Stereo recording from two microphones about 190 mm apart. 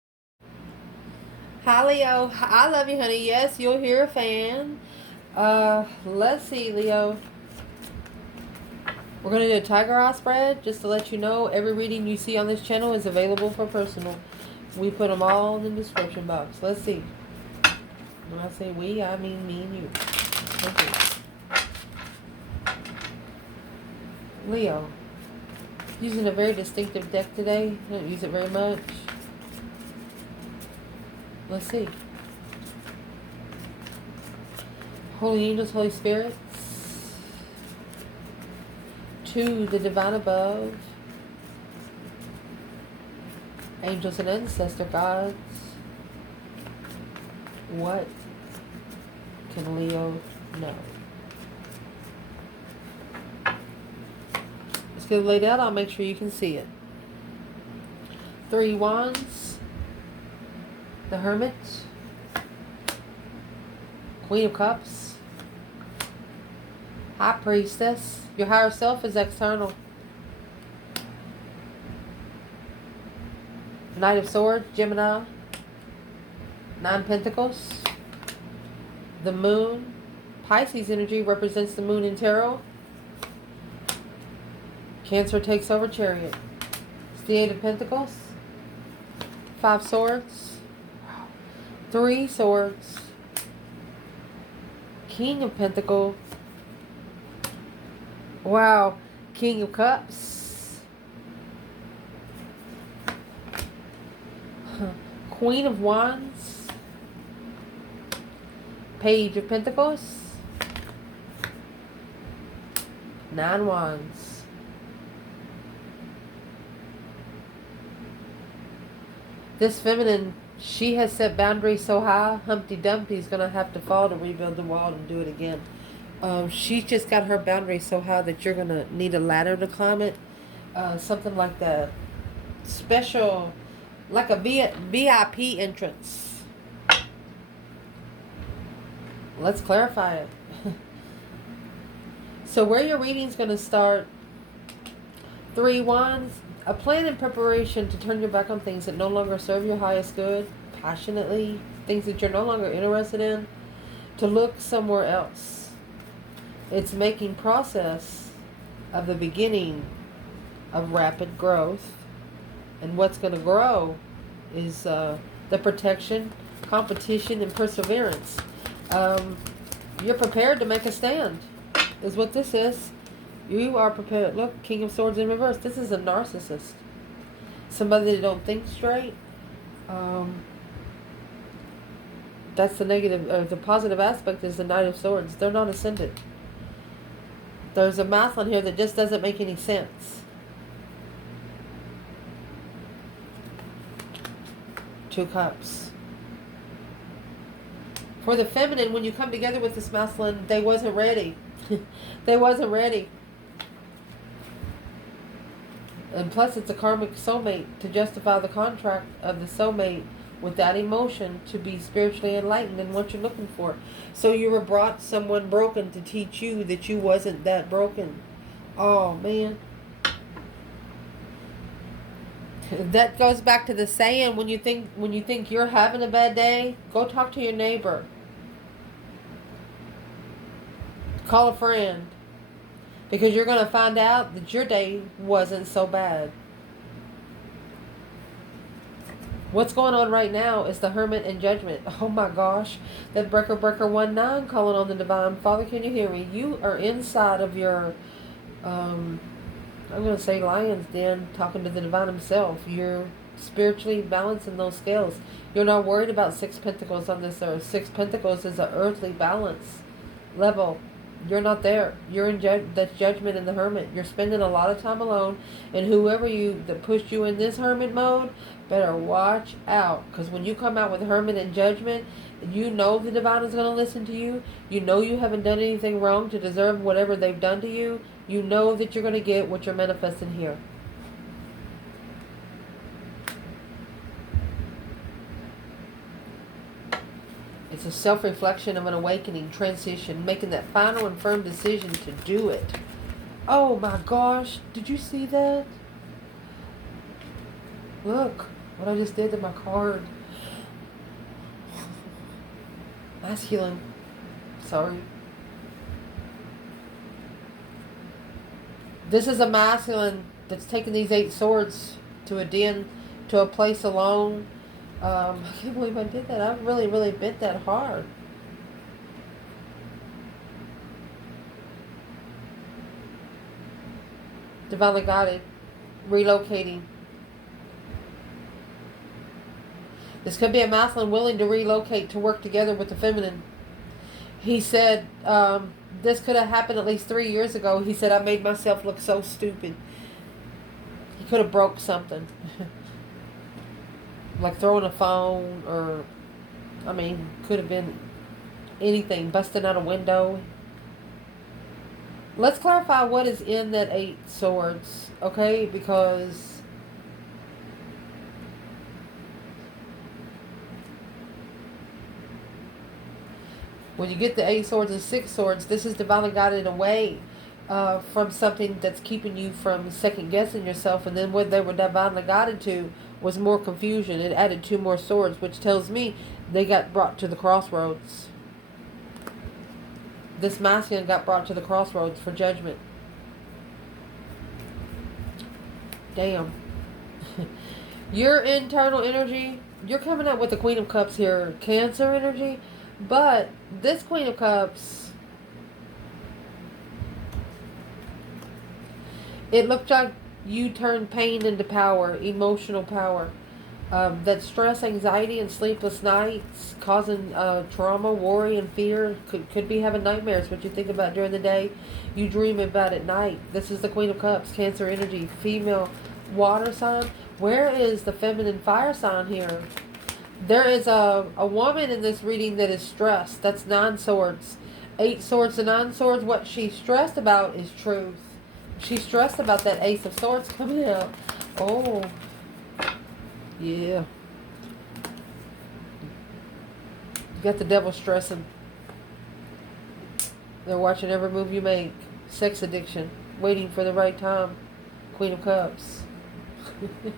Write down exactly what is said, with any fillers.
Hi, Leo. I love you, honey. Yes, you'll hear a fan. Uh, let's see, Leo. We're going to do a tiger eye spread. Just to let you know, every reading you see on this channel is available for personal. We put them all in the description box. Let's see. When I say we, I mean me and you. Okay. Leo. Using a very distinctive deck today. I don't use it very much. Let's see. Holy angels, Holy spirits. To the divine above. Angels and ancestor gods. What can Leo know? Let's get it laid out. I'll make sure you can see it. Three wands. The Hermit. Queen of Cups. High Priestess. Your higher self is external. Knight of Swords, Gemini. Nine Pentacles. The Moon. Pisces energy represents the Moon in tarot. Cancer takes over, Chariot. It's the Eight of Pentacles. Five Swords. Three Swords. King of Pentacles. Wow. King of Cups. Queen of Wands. Page of Pentacles. Nine Wands. This feminine, she has set boundaries so high, Humpty Dumpty's going to have to fall to rebuild the wall and do it again. Um, she's just got her boundaries so high that you're going to need a ladder to climb it. Uh, something like the special, like a V I P entrance. Let's clarify it. So where your reading's going to start, Three Wands, a plan in preparation to turn your back on things that no longer serve your highest good, passionately, things that you're no longer interested in, to look somewhere else. It's making process of the beginning of rapid growth. And what's going to grow is uh, the protection, competition, and perseverance. Um, you're prepared to make a stand, is what this is. You are prepared. Look, King of Swords in reverse. This is a narcissist. Somebody that don't think straight. Um, that's the negative, or the positive aspect is the Knight of Swords. They're not ascendant. There's a math on here that just doesn't make any sense. Two Cups. For the feminine, when you come together with this masculine, they wasn't ready. They wasn't ready. And plus, it's a karmic soulmate to justify the contract of the soulmate with that emotion to be spiritually enlightened in what you're looking for. So you were brought someone broken to teach you that you wasn't that broken. Oh, man. That goes back to the saying, when you think when you think you're having a bad day, go talk to your neighbor. Call a friend. Because you're going to find out that your day wasn't so bad. What's going on right now is the Hermit and Judgment. Oh my gosh. That breaker breaker one nine calling on the Divine. Father, can you hear me? You are inside of your, um, I'm going to say lion's den, talking to the Divine himself. You're spiritually balancing those scales. You're not worried about Six Pentacles on this earth. Six Pentacles is an earthly balance level. You're not there. You're in ju that's Judgment in the Hermit. You're spending a lot of time alone. And whoever you that pushed you in this Hermit mode, better watch out. Because when you come out with Hermit and Judgment, you know the Divine is going to listen to you. You know you haven't done anything wrong to deserve whatever they've done to you. You know that you're going to get what you're manifesting here. It's a self-reflection of an awakening, transition, making that final and firm decision to do it. Oh my gosh, did you see that? Look, what I just did to my card. Masculine. Sorry. This is a masculine that's taking these eight swords to a den, to a place alone. Um, I can't believe I did that. I really, really bit that hard. Divinely guided. Relocating. This could be a masculine willing to relocate to work together with the feminine. He said, um, this could have happened at least three years ago. He said, I made myself look so stupid. He could have broke something. Like throwing a phone, or, I mean, could have been anything. Busting out a window. Let's clarify what is in that eight swords, okay? Because when you get the eight swords and six swords, this is divinely guided away uh, from something that's keeping you from second guessing yourself. And then what they were divinely guided to was more confusion. It added two more swords, which tells me they got brought to the crossroads. This masculine got brought to the crossroads for judgment. Damn. Your internal energy, you're coming out with the Queen of Cups here, Cancer energy, but this Queen of Cups, it looked like you turn pain into power, emotional power. Um, that stress, anxiety, and sleepless nights causing uh, trauma, worry, and fear. Could, could be having nightmares. What you think about during the day, you dream about at night. This is the Queen of Cups, Cancer energy, female water sign. Where is the feminine fire sign here? There is a, a woman in this reading that is stressed. That's nine swords. Eight swords to nine swords. What she's stressed about is truth. She's stressed about that Ace of Swords coming out. Oh, yeah. You got the devil stressing. They're watching every move you make. Sex addiction. Waiting for the right time. Queen of Cups.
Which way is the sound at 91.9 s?
20° right (ahead or behind).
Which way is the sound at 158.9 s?
35° right (ahead or behind).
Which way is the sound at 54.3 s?
20° right (ahead or behind).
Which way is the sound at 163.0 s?
35° right (ahead or behind).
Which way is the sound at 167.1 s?
35° right (ahead or behind).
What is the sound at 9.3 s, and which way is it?
A woman's voice, 30° right (ahead or behind).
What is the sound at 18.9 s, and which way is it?
A woman's voice, 35° right (ahead or behind).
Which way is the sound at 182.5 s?
30° right (ahead or behind).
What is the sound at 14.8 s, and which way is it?
A woman's voice, 30° right (ahead or behind).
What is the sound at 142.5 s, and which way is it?
Speech, 30° right (ahead or behind).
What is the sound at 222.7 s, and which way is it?
A woman's voice, 35° right (ahead or behind).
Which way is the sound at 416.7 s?
30° right (ahead or behind).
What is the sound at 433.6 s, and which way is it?
Speech, 30° right (ahead or behind).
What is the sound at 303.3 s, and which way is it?
Speech, 25° right (ahead or behind).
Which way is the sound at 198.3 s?
30° right (ahead or behind).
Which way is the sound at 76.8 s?
20° right (ahead or behind).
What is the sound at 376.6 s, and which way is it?
A woman's voice, 30° right (ahead or behind).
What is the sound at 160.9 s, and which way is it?
Speech, 30° right (ahead or behind).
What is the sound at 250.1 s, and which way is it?
Speech, 30° right (ahead or behind).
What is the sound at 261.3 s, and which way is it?
A woman's voice, 25° right (ahead or behind).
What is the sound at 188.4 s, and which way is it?
A woman's voice, 30° right (ahead or behind).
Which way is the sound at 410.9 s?
25° right (ahead or behind).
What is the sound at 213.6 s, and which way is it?
A woman's voice, 45° right (ahead or behind).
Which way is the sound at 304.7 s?
25° right (ahead or behind).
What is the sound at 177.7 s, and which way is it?
Speech, 30° right (ahead or behind).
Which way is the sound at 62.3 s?
15° right (ahead or behind).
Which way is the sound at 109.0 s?
20° right (ahead or behind).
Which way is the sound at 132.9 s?
35° right (ahead or behind).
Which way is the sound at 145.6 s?
30° right (ahead or behind).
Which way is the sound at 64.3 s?
25° right (ahead or behind).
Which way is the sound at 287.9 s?
25° right (ahead or behind).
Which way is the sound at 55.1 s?
35° right (ahead or behind).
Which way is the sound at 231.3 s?
30° right (ahead or behind).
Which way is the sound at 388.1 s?
25° right (ahead or behind).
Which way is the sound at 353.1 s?
30° right (ahead or behind).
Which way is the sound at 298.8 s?
25° right (ahead or behind).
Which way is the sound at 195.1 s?
35° right (ahead or behind).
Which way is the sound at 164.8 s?
35° right (ahead or behind).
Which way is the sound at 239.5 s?
30° right (ahead or behind).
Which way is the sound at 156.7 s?
30° right (ahead or behind).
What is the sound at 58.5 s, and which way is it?
A woman's voice, 30° right (ahead or behind).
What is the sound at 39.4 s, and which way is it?
Speech, 30° right (ahead or behind).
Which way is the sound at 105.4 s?
25° right (ahead or behind).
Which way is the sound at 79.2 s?
30° right (ahead or behind).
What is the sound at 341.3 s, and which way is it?
A woman's voice, 25° right (ahead or behind).